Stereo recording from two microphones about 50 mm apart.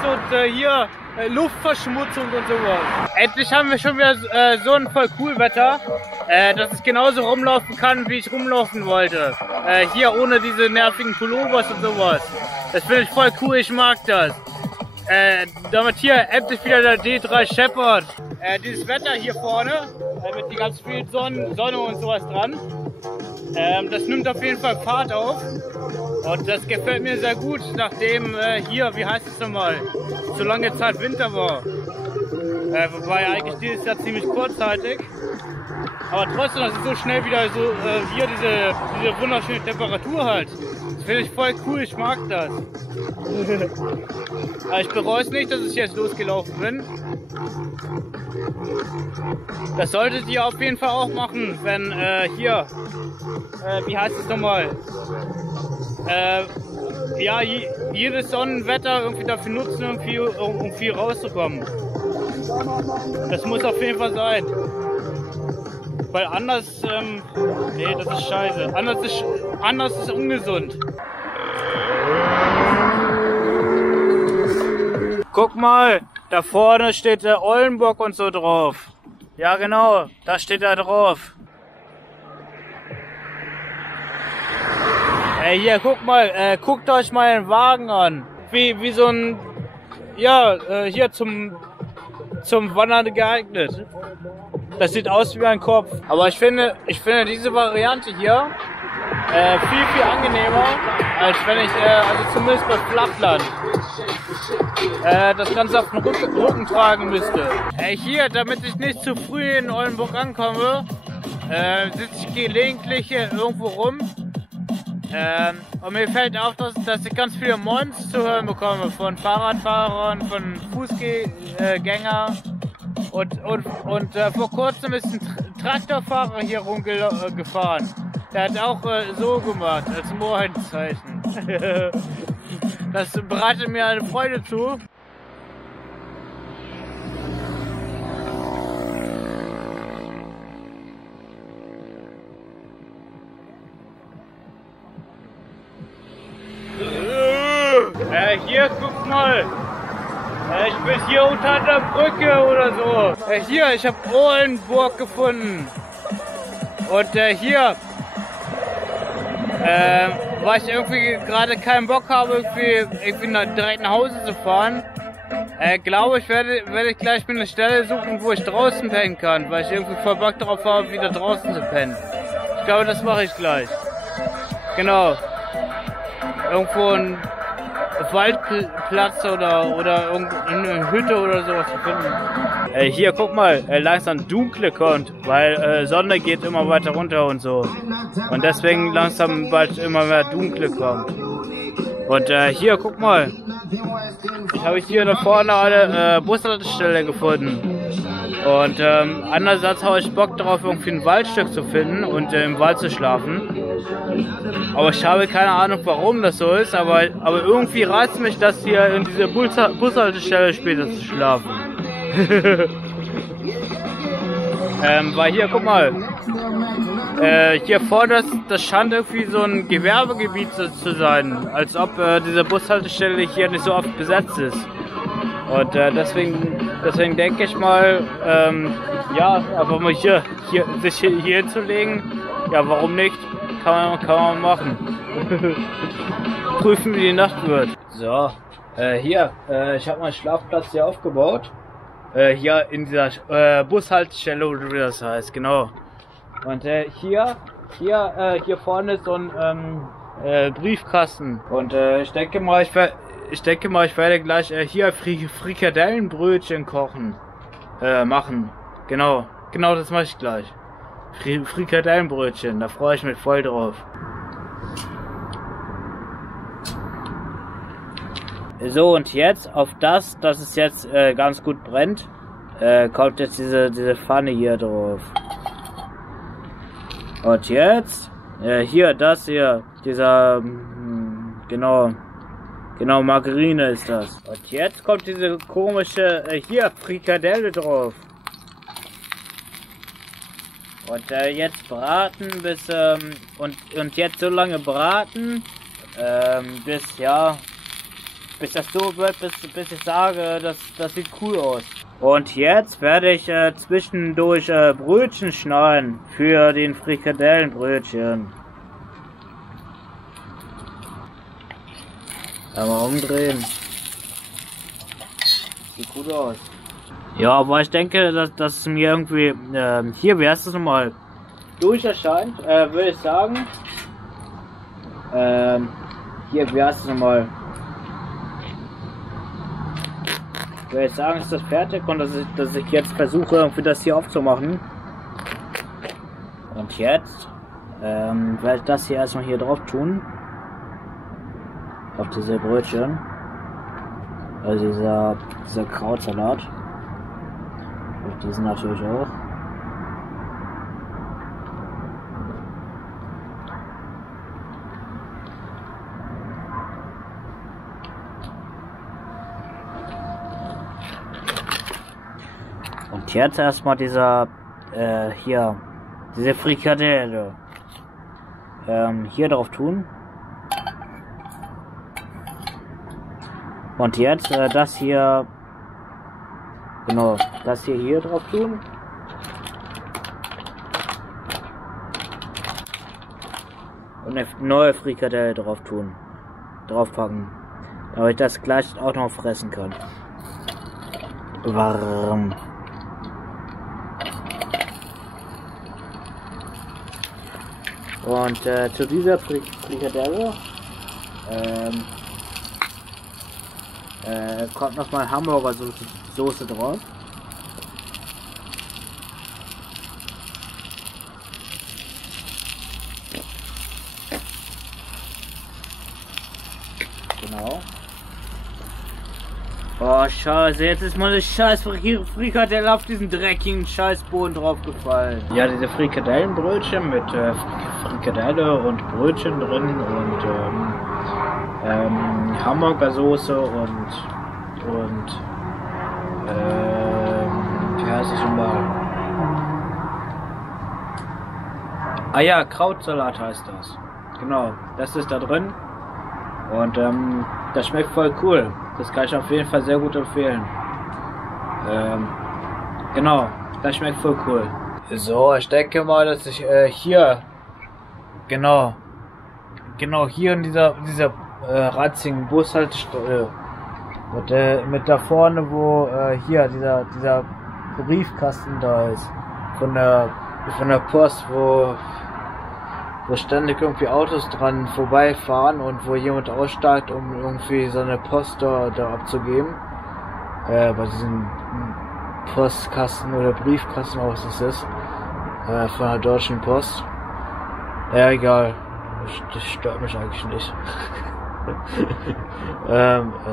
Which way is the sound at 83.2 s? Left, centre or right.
Right.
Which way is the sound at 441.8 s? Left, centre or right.
Centre.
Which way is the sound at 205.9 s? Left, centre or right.
Right.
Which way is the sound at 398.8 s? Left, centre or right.
Centre.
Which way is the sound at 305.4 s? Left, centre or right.
Right.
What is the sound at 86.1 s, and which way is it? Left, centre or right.
Speech, right.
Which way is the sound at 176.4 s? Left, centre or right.
Centre.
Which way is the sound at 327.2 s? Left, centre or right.
Centre.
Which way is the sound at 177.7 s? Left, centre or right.
Centre.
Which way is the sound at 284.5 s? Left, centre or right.
Right.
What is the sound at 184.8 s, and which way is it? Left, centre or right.
Speech, right.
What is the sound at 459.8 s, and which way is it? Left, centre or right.
A man's voice, centre.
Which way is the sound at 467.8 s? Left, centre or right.
Left.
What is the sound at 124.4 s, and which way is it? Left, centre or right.
Speech, centre.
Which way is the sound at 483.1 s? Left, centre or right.
Centre.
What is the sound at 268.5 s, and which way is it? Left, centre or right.
Speech, right.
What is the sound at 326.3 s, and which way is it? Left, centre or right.
Speech, right.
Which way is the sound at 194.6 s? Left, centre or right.
Left.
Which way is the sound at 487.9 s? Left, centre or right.
Centre.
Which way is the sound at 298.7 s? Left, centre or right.
Centre.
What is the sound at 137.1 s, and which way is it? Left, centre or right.
Vehicle, left.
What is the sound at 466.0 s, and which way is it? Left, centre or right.
Speech, left.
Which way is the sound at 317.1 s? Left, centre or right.
Right.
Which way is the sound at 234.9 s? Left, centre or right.
Centre.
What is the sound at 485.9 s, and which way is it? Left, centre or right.
Speech, centre.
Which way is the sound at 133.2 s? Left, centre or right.
Right.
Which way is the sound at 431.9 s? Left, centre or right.
Centre.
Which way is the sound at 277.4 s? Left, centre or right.
Right.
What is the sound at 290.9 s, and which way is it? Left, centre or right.
Speech, centre.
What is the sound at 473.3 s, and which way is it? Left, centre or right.
Speech, centre.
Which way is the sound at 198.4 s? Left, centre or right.
Right.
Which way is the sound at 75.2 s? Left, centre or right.
Centre.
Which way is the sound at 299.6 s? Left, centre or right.
Right.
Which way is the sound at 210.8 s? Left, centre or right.
Right.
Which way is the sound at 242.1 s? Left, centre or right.
Left.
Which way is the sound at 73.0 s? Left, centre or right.
Left.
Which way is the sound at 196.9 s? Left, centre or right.
Centre.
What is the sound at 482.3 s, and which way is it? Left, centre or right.
Speech, left.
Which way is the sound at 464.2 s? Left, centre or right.
Left.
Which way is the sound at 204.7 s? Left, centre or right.
Centre.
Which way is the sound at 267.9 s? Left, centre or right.
Right.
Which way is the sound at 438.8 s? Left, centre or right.
Centre.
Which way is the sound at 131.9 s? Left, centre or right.
Right.